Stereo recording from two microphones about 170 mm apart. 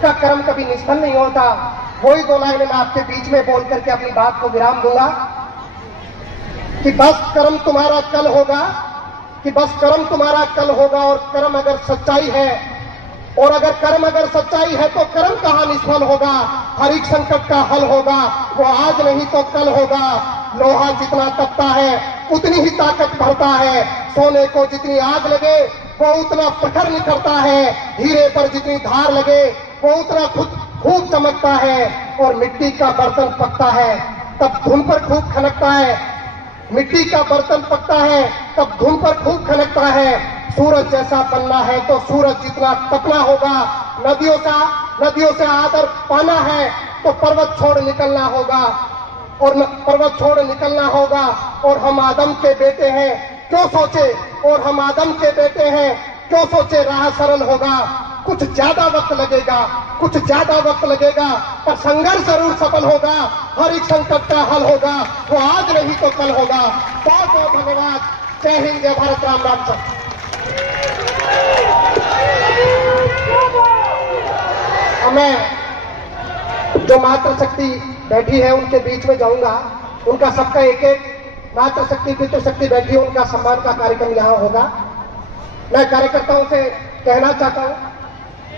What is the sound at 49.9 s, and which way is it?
A man's voice, 20° left (ahead or behind).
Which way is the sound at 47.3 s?
20° left (ahead or behind).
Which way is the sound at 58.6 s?
20° left (ahead or behind).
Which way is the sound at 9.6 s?
15° left (ahead or behind).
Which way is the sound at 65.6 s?
50° left (ahead or behind).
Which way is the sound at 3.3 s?
15° left (ahead or behind).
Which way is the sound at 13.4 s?
15° left (ahead or behind).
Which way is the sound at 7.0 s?
15° left (ahead or behind).